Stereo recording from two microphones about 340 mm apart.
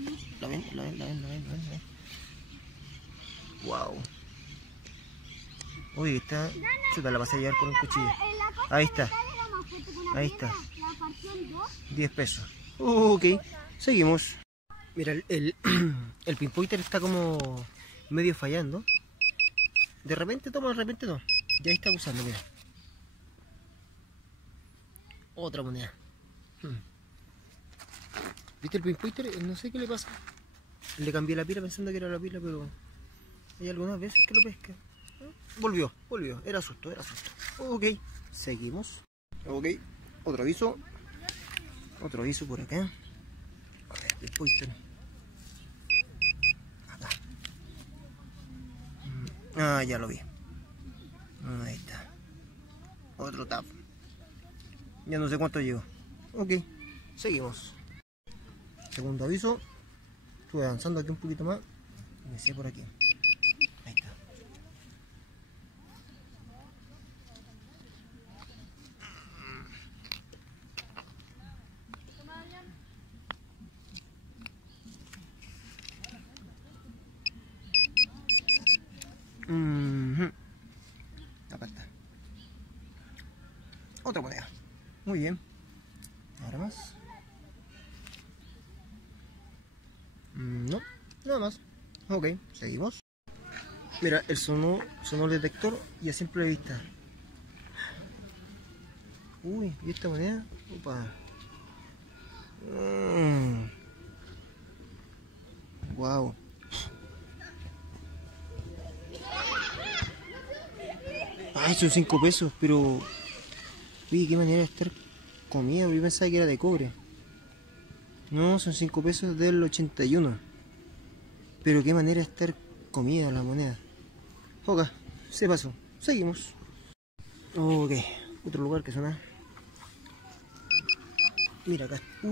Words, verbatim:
Lo ven, lo ven, lo ven, lo ven, lo ven. Wow. Uy, está. Chuta, la pasé a llevar con un cuchillo. Ahí está. Ahí está. diez pesos. Uh, ok. Seguimos. Mira, el, el, el pinpointer está como medio fallando. De repente toma, de repente no. Ya está usando, mira. Otra moneda. Hmm. ¿Viste el pinpointer? No sé qué le pasa. Le cambié la pila pensando que era la pila, pero hay algunas veces que lo pesca. Volvió, volvió. Era susto, era susto. Ok, seguimos. Ok, otro aviso. Otro aviso por acá. A ver, pinpointer. Acá. Ah, ya lo vi. Ahí está. Otro tap. Ya no sé cuánto llevo. Ok, seguimos. Segundo aviso. Estuve avanzando aquí un poquito más. Me sé por aquí. Ahí está. Mm-hmm. Acá está. Otra moneda. Muy bien. Ahora más. No, nada más. Ok, seguimos. Mira, el sonó, sonó el detector y a simple vista. Uy, ¿y esta moneda? Opa. Mm. Wow. Ay, son cinco pesos, pero... Uy, qué manera de estar comida. Yo pensaba que era de cobre. No, son cinco pesos del ochenta y uno. Pero qué manera de estar comida la moneda. Ok, se pasó. Seguimos. Ok, otro lugar que suena. Mira acá.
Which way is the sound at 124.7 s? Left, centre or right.
Centre.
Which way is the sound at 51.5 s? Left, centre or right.
Centre.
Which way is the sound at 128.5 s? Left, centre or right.
Centre.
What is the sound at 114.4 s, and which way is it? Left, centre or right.
Speech, right.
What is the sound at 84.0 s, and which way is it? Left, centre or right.
Speech, centre.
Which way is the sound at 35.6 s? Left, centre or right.
Centre.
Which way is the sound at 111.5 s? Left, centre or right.
Centre.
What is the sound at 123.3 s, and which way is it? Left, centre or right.
Speech, right.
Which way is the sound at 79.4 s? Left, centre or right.
Centre.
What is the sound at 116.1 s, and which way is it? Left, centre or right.
Speech, centre.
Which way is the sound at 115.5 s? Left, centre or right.
Right.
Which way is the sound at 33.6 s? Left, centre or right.
Centre.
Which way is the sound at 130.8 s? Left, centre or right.
Centre.